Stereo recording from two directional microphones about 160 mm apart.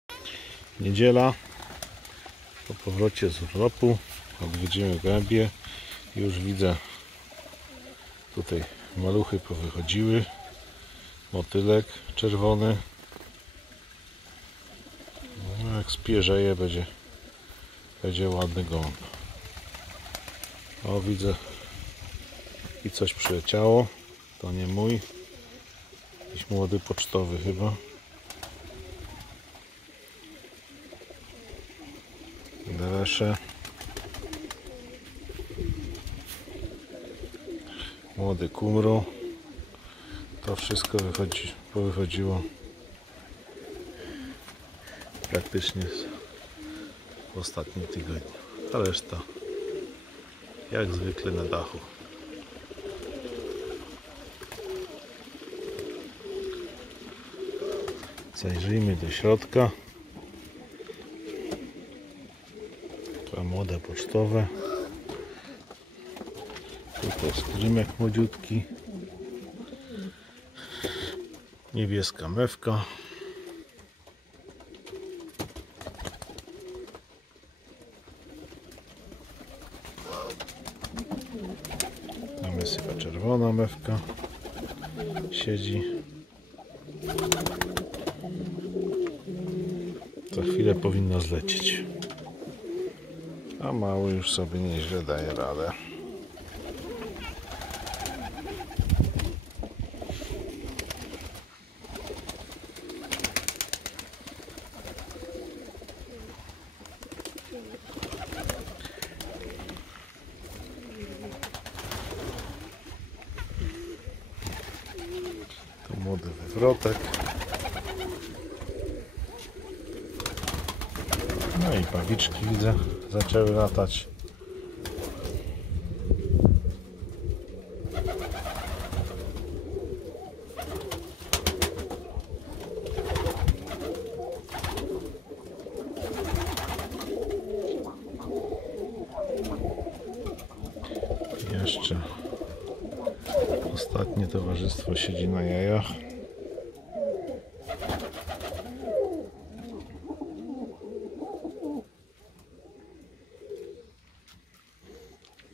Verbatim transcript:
Niedziela, po powrocie z urlopu odwiedzimy gębie. Już widzę, tutaj maluchy powychodziły, motylek czerwony. No, jak spierzeje, będzie, będzie ładny gołąb. O, widzę, i coś przyleciało, to nie mój, jakiś młody pocztowy chyba. Delesze. Młody kumru. To wszystko wychodzi, powychodziło praktycznie w ostatnim tygodniu. A reszta jak zwykle na dachu. Zajrzyjmy do środka. To młode pocztowe. Tutaj jest krymek młodziutki. Niebieska mewka. Tam jest chyba czerwona mewka. Siedzi. Za chwilę powinna zlecieć. A mały już sobie nieźle daje radę. To młody wywrotek. No i pawiczki widzę, zaczęły latać. Jeszcze ostatnie towarzystwo siedzi na jajach.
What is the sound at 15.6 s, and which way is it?
Speech, 5° left (ahead or behind).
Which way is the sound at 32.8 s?
5° left (ahead or behind).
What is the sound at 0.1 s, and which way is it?
Bird, 5° left (ahead or behind).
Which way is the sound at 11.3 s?
5° left (ahead or behind).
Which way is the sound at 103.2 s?
65° left (ahead or behind).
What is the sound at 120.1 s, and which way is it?
Bird, 5° left (ahead or behind).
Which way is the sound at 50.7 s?
5° right (ahead or behind).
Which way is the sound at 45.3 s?
Centre (ahead or behind).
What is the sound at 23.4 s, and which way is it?
Speech, 15° left (ahead or behind).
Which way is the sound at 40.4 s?
Centre (ahead or behind).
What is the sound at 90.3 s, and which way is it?
Speech, 5° left (ahead or behind).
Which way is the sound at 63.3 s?
Centre (ahead or behind).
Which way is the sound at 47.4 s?
Centre (ahead or behind).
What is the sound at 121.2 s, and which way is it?
Speech, 5° left (ahead or behind).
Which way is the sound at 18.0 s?
Centre (ahead or behind).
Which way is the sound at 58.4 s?
5° right (ahead or behind).